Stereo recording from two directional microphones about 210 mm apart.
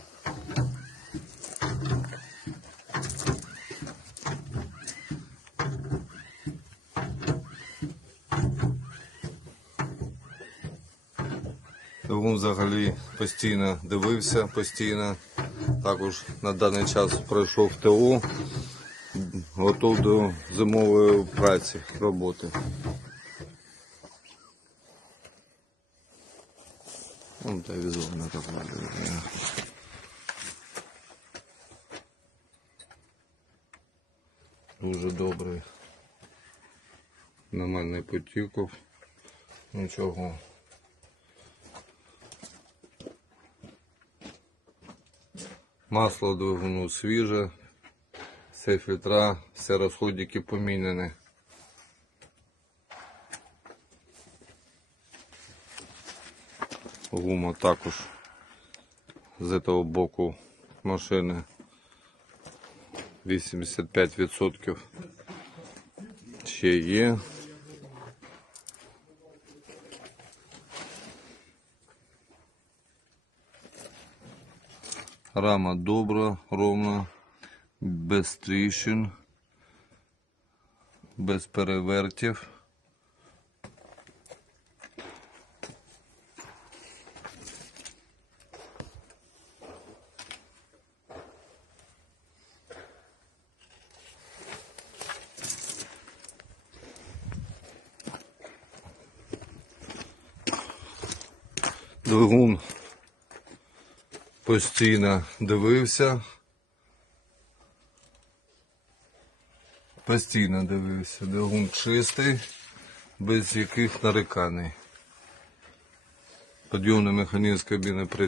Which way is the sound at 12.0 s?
5° left (ahead or behind).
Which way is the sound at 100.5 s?
45° left (ahead or behind).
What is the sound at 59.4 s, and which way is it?
Speech, centre (ahead or behind).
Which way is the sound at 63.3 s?
Centre (ahead or behind).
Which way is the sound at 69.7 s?
45° left (ahead or behind).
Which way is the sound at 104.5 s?
Centre (ahead or behind).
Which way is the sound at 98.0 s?
40° left (ahead or behind).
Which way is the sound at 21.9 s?
15° right (ahead or behind).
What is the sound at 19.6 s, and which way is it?
A man's voice, 10° right (ahead or behind).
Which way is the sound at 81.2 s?
Centre (ahead or behind).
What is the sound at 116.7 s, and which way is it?
Speech, centre (ahead or behind).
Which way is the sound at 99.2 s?
40° left (ahead or behind).